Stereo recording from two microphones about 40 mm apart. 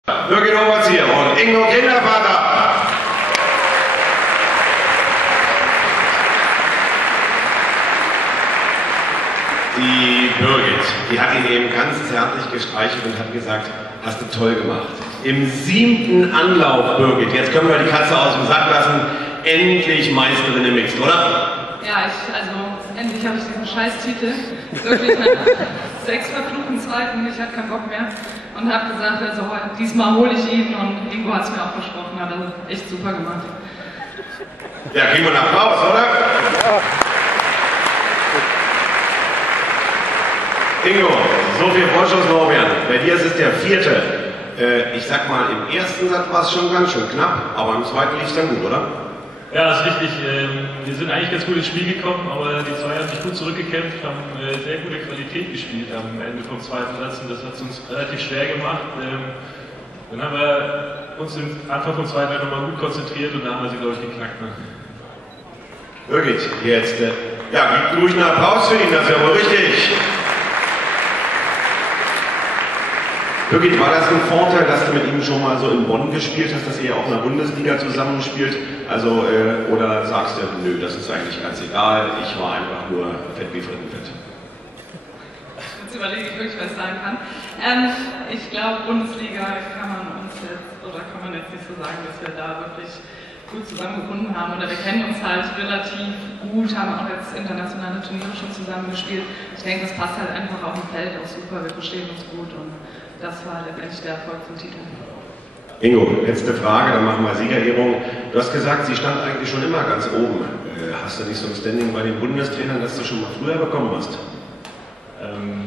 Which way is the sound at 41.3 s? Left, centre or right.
Centre.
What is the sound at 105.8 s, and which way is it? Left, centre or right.
A man's voice, centre.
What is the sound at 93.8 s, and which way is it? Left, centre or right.
A man's voice, centre.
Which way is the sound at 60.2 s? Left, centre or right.
Centre.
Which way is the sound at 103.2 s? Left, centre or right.
Centre.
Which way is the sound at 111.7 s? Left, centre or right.
Centre.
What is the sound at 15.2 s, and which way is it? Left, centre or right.
A man's voice, centre.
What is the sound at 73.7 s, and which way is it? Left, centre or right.
A man's voice, centre.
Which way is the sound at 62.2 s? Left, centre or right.
Centre.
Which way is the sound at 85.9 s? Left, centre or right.
Centre.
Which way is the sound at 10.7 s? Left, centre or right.
Centre.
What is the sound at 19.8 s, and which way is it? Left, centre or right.
A man's voice, centre.